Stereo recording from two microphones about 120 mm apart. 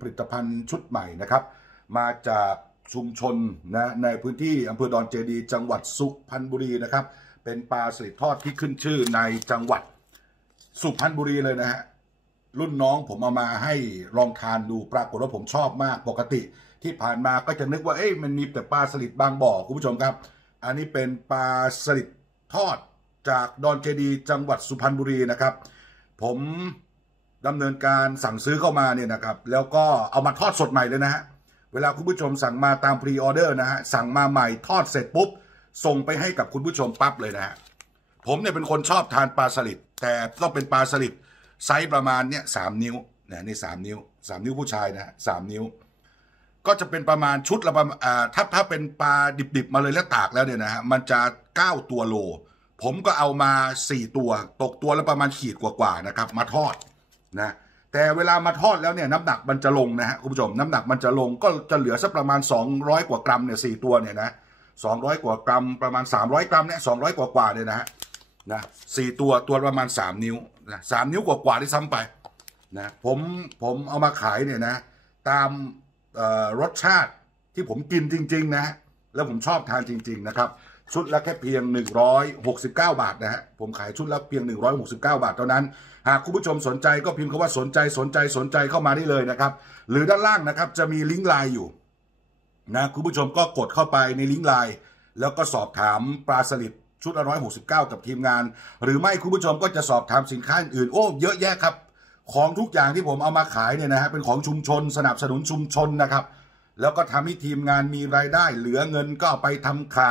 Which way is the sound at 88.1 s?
20° right (ahead or behind).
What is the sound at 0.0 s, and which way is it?
Speech, 25° right (ahead or behind).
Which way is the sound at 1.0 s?
15° right (ahead or behind).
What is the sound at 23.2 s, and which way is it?
Speech, 20° right (ahead or behind).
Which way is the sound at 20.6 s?
25° right (ahead or behind).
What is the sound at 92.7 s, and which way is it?
Speech, 20° right (ahead or behind).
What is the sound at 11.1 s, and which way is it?
Speech, 20° right (ahead or behind).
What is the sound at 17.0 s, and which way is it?
Speech, 20° right (ahead or behind).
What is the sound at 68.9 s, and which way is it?
Speech, 5° right (ahead or behind).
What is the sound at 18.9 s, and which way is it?
Speech, 35° right (ahead or behind).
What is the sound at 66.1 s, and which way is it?
Speech, 20° right (ahead or behind).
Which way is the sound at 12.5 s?
30° right (ahead or behind).